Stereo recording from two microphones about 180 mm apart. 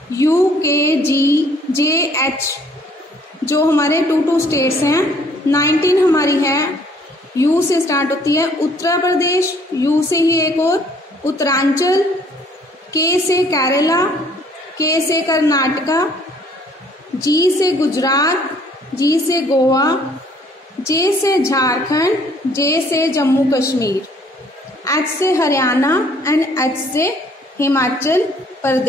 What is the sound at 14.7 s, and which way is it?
A woman's voice, 20° left (ahead or behind).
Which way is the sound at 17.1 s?
20° left (ahead or behind).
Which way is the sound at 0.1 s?
15° left (ahead or behind).